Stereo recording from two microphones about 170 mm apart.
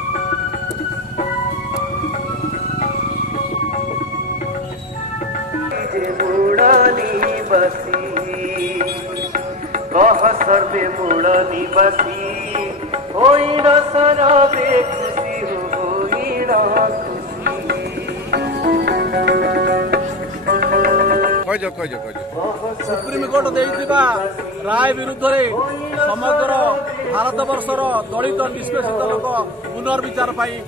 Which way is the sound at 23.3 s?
5° right (ahead or behind).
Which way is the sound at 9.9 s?
50° right (ahead or behind).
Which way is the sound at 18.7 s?
65° right (ahead or behind).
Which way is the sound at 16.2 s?
60° right (ahead or behind).